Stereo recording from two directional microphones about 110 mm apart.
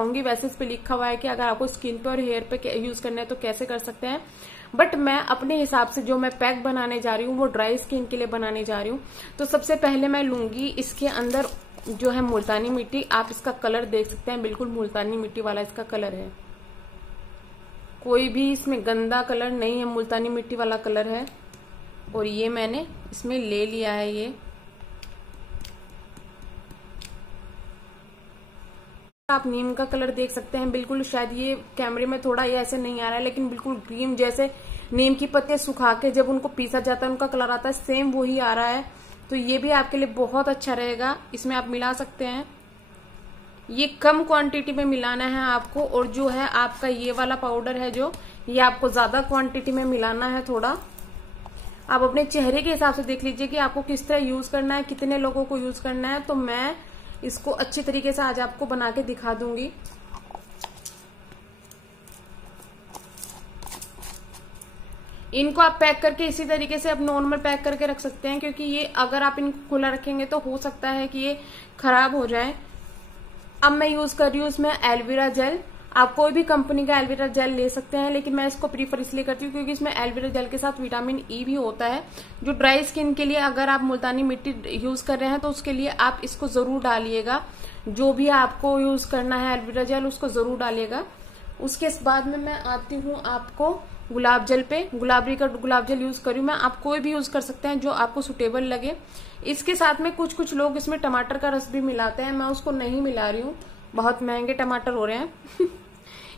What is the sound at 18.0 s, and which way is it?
A woman's voice, 15° left (ahead or behind).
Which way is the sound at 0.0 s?
15° left (ahead or behind).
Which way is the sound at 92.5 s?
55° left (ahead or behind).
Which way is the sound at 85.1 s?
Centre (ahead or behind).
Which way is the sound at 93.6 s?
20° left (ahead or behind).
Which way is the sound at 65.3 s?
10° left (ahead or behind).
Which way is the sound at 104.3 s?
10° left (ahead or behind).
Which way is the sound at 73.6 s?
20° left (ahead or behind).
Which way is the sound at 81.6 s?
Centre (ahead or behind).